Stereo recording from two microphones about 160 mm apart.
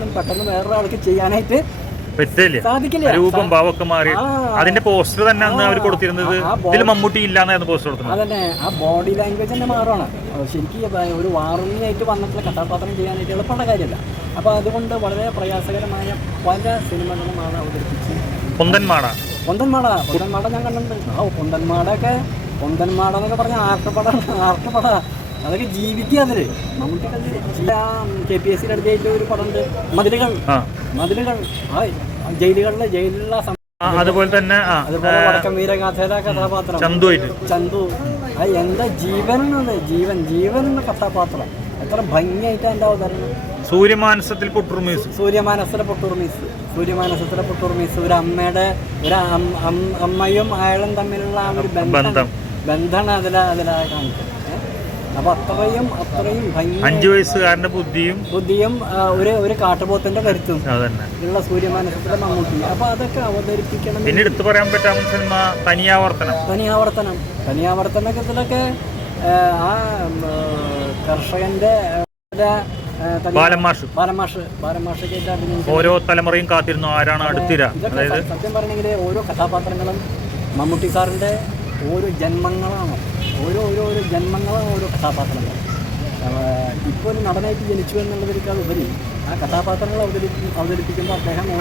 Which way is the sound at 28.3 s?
55° left (ahead or behind).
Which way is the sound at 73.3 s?
10° left (ahead or behind).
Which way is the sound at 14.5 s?
10° left (ahead or behind).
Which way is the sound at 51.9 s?
15° left (ahead or behind).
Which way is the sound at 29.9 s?
15° left (ahead or behind).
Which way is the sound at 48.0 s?
10° left (ahead or behind).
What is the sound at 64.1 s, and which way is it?
Speech, 10° left (ahead or behind).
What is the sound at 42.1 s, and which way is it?
A man's voice, 15° left (ahead or behind).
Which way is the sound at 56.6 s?
15° left (ahead or behind).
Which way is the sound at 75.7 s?
10° left (ahead or behind).